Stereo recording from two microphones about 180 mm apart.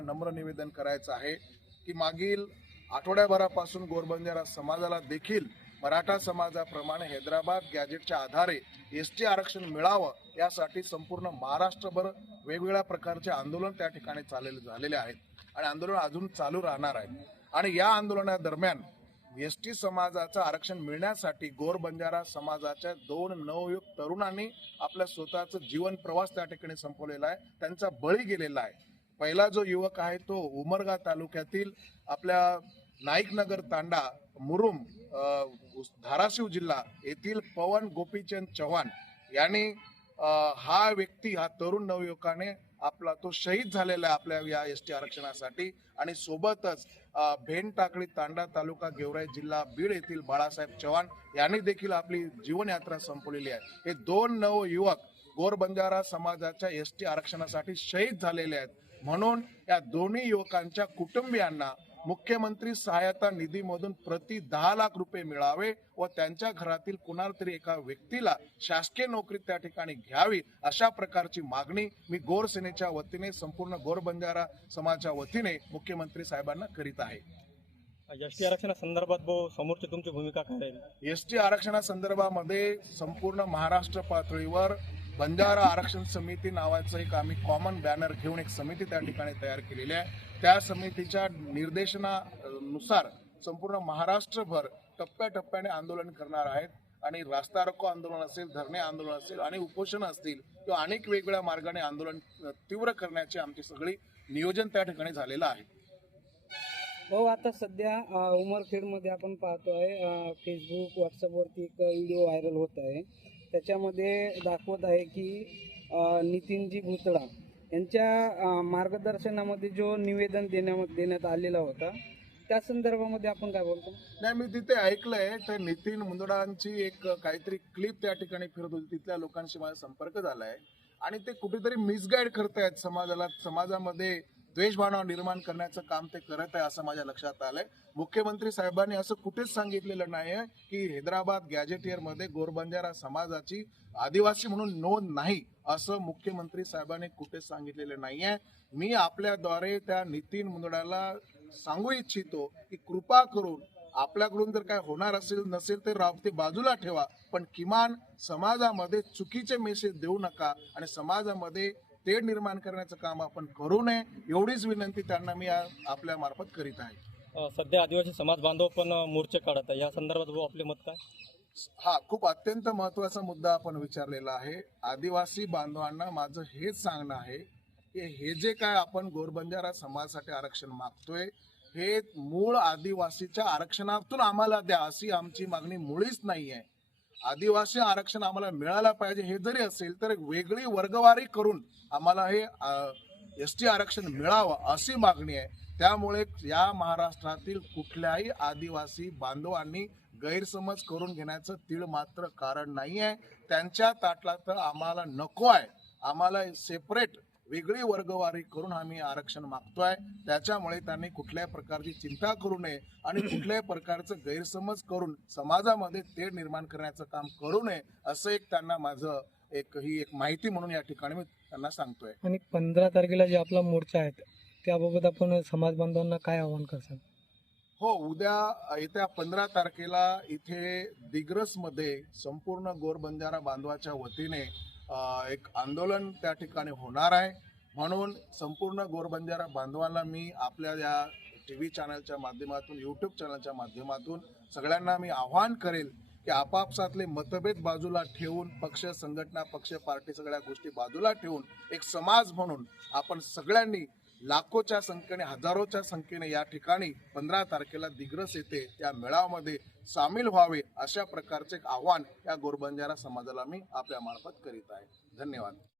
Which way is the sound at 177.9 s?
10° left (ahead or behind).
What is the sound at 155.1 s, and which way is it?
Speech, 5° left (ahead or behind).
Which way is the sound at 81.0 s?
10° left (ahead or behind).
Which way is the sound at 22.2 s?
10° left (ahead or behind).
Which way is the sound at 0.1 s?
5° left (ahead or behind).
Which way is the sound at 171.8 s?
10° left (ahead or behind).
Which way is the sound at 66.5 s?
5° left (ahead or behind).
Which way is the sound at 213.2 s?
Centre (ahead or behind).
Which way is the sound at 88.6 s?
10° left (ahead or behind).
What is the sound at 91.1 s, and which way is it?
A man's voice, 10° left (ahead or behind).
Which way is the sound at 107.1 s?
45° right (ahead or behind).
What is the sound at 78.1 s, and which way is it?
Speech, 35° left (ahead or behind).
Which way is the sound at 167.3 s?
45° left (ahead or behind).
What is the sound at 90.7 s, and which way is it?
A man's voice, 10° right (ahead or behind).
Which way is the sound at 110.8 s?
50° right (ahead or behind).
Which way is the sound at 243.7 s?
10° left (ahead or behind).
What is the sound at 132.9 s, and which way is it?
A man's voice, 10° left (ahead or behind).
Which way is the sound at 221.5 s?
10° left (ahead or behind).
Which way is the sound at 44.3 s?
5° left (ahead or behind).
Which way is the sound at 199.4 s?
10° left (ahead or behind).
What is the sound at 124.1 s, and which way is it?
Speech, 10° left (ahead or behind).